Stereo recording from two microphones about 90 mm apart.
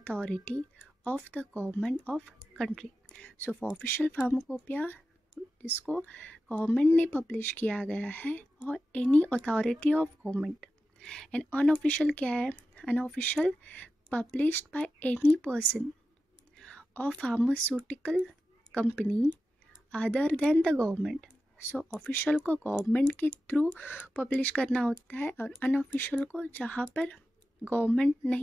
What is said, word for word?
authority of the government of country. So for official pharmacopoeia, जिसको government ने publish किया गया है, और any authority of government. And unofficial क्या है? Unofficial published by any person और pharmaceutical company other than the government. So official को गवर्नमेंट के थ्रू पब्लिश करना होता है और अनऑफिशियल को जहाँ पर गवर्नमेंट नहीं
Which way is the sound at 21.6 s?
25° left (ahead or behind).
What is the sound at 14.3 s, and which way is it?
Speech, 20° left (ahead or behind).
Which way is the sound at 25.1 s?
20° left (ahead or behind).